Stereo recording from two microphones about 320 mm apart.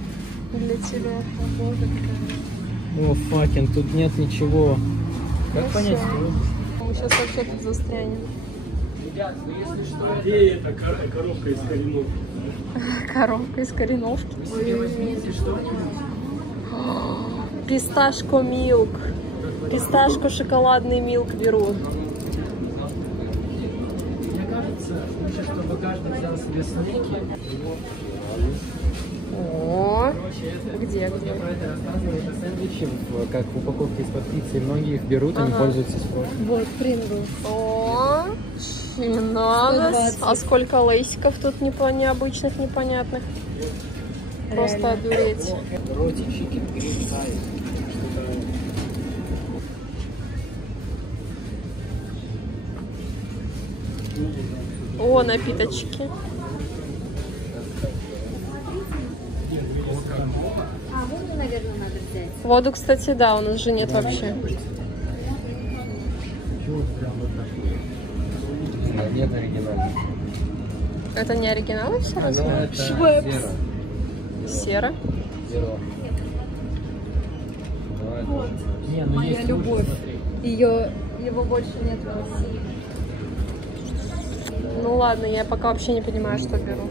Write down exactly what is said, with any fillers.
Улетела погода такая. О, факин, тут нет ничего. Как ну понять, что мы сейчас вообще тут застрянем. Ребят, ну если что, где эта кор коробка из кореновки? Коробка из кореновки? Вы возьмите что-нибудь. Писташко милк. Писташко шоколадный милк беру. Мне кажется, лучше, чтобы каждый взял себе снеки. О, где, где? Я про это рассказываю, это сэндвичи, как в упаковке из-под пиццы, многие их берут, ага. Они пользуются спросом. Вот, Принглс. О, чинагас. А сколько лейсиков тут непо необычных, непонятных. Просто реально. Одуреть. Роти, чикен, грин сайз. О, напиточки. А, воду, наверное, надо взять. Воду, кстати, да, у нас же нет вообще. Нет оригинала. Это не оригинал все равно? Швепс. Сера. Вот. Не, ну моя любовь. Ее, его больше нет в России. Ну ладно, я пока вообще не понимаю, что беру.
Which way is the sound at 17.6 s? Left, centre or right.
Centre.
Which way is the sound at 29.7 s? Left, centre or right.
Centre.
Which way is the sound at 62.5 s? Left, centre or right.
Centre.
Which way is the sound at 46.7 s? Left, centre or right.
Left.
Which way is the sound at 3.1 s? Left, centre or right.
Left.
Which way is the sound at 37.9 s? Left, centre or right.
Centre.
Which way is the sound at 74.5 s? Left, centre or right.
Centre.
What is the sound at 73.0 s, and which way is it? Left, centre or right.
Speech, left.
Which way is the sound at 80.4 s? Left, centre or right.
Left.